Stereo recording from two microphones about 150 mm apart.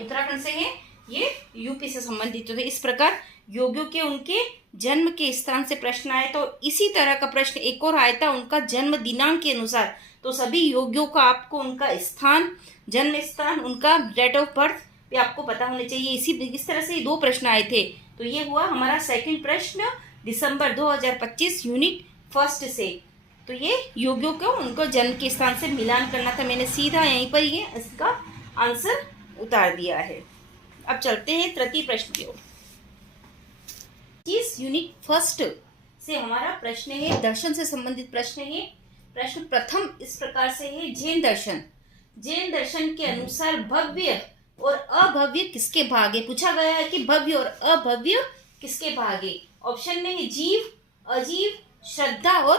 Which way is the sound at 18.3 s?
35° left (ahead or behind).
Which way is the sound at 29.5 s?
50° left (ahead or behind).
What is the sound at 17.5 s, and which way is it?
A woman's voice, 50° left (ahead or behind).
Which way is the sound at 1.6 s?
40° left (ahead or behind).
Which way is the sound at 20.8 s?
45° left (ahead or behind).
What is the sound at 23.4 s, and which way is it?
A woman's voice, 50° left (ahead or behind).